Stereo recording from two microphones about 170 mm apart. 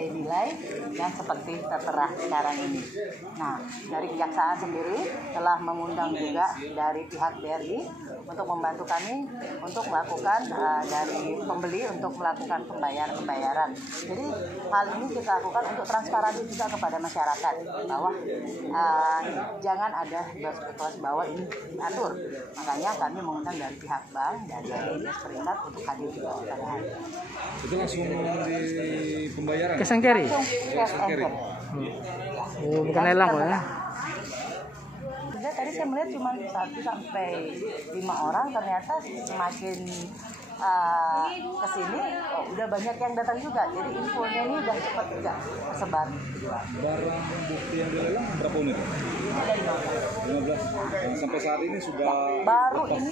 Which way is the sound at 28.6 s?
75° right (ahead or behind).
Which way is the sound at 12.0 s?
Centre (ahead or behind).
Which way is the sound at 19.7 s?
5° left (ahead or behind).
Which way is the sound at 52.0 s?
75° right (ahead or behind).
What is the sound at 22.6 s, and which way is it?
Speech, centre (ahead or behind).